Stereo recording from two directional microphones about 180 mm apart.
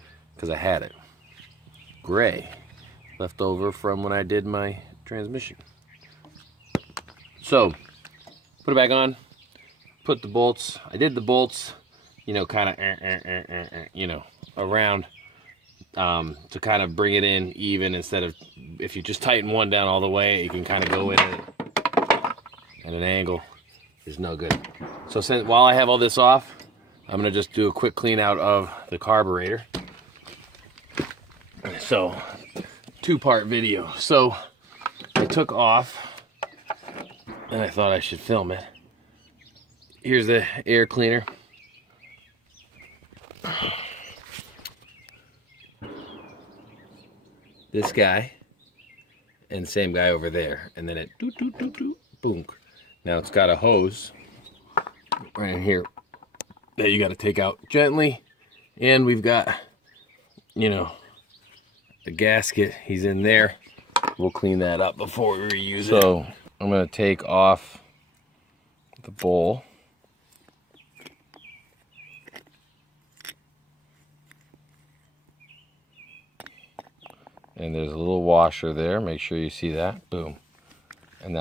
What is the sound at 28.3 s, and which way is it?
Speech, 10° right (ahead or behind).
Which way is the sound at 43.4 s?
20° left (ahead or behind).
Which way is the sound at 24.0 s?
20° right (ahead or behind).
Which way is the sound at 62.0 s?
50° left (ahead or behind).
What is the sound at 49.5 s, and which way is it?
Speech, 55° left (ahead or behind).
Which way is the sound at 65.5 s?
25° left (ahead or behind).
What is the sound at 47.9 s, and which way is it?
Speech, 55° left (ahead or behind).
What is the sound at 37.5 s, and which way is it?
Speech, 35° right (ahead or behind).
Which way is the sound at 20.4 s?
30° right (ahead or behind).